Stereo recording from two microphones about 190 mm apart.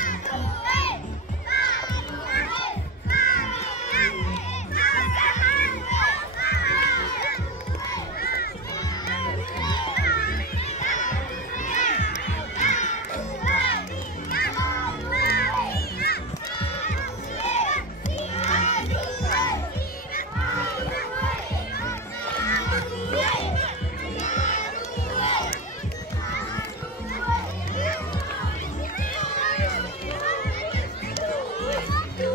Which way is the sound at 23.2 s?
30° left (ahead or behind).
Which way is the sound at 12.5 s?
40° left (ahead or behind).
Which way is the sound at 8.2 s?
55° left (ahead or behind).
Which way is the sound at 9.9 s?
55° left (ahead or behind).